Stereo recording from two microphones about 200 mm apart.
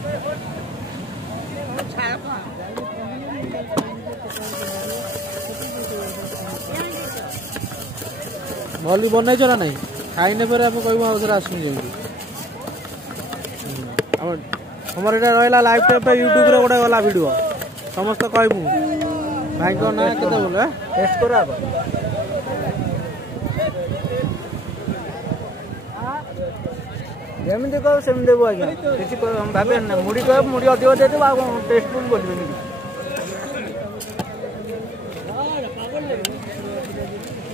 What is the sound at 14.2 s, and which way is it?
Chop, 15° right (ahead or behind).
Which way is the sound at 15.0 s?
15° right (ahead or behind).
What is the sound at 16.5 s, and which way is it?
Speech, 15° right (ahead or behind).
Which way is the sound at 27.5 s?
15° left (ahead or behind).